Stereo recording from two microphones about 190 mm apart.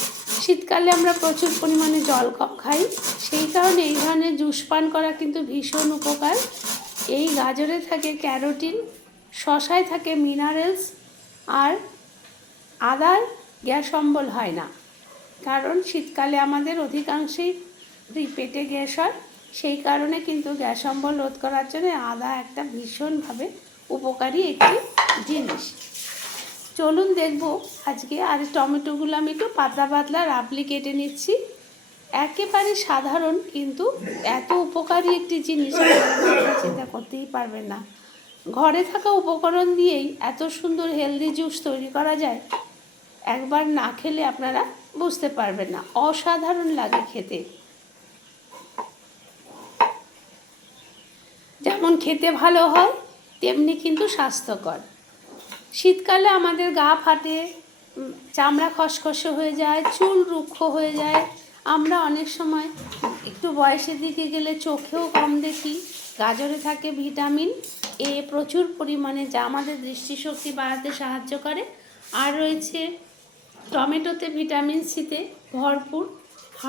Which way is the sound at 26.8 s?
10° left (ahead or behind).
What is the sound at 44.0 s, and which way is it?
A woman's voice, 5° left (ahead or behind).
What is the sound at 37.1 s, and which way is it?
A woman's voice, 10° left (ahead or behind).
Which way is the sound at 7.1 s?
5° left (ahead or behind).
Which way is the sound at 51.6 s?
5° left (ahead or behind).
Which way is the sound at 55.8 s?
5° left (ahead or behind).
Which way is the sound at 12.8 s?
10° left (ahead or behind).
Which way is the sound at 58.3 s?
10° left (ahead or behind).